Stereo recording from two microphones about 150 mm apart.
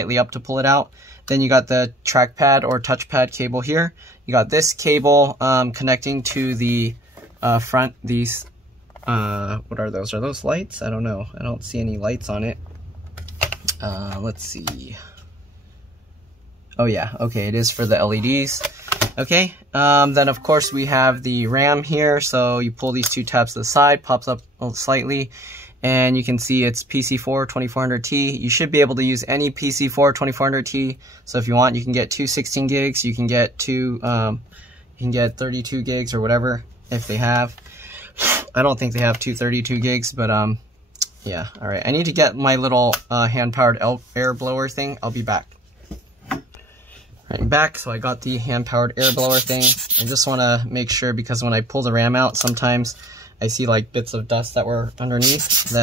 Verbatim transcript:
up to pull it out. Then you got the trackpad or touchpad cable here. You got this cable um, connecting to the uh, front, these, uh, what are those? Are those lights? I don't know. I don't see any lights on it. Uh, let's see. Oh yeah, okay, it is for the L E Ds. Okay, um, then of course we have the RAM here. So you pull these two tabs to the side, pops up slightly, and you can see it's P C four twenty-four hundred T. You should be able to use any P C four twenty-four hundred T. So if you want, you can get two sixteen gigs, you can get two, um, you can get thirty-two gigs or whatever if they have. I don't think they have two thirty-two gigs, but um, yeah. All right, I need to get my little uh, hand-powered air blower thing. I'll be back. Right, back. So I got the hand-powered air blower thing. I just want to make sure, because when I pull the RAM out, sometimes I see like bits of dust that were underneath that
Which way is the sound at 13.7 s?
20° right (ahead or behind).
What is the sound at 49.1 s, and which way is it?
Rub, 35° right (ahead or behind).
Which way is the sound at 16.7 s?
15° right (ahead or behind).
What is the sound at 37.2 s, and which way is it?
Speech, 20° right (ahead or behind).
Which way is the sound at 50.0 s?
25° right (ahead or behind).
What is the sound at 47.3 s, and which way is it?
Speech, 20° right (ahead or behind).